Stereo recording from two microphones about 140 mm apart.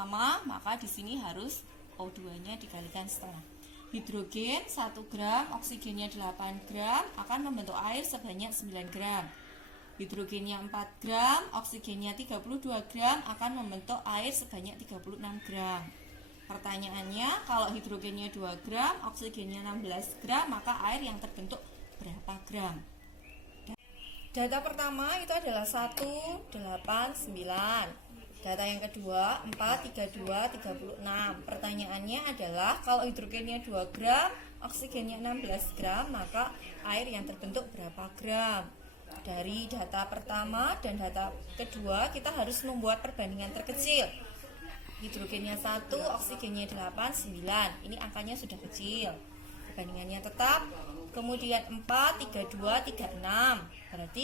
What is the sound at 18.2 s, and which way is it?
A woman's voice, 50° right (ahead or behind).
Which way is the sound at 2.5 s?
50° right (ahead or behind).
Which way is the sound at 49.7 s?
65° right (ahead or behind).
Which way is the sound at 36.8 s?
60° right (ahead or behind).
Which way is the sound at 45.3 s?
55° right (ahead or behind).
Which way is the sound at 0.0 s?
40° right (ahead or behind).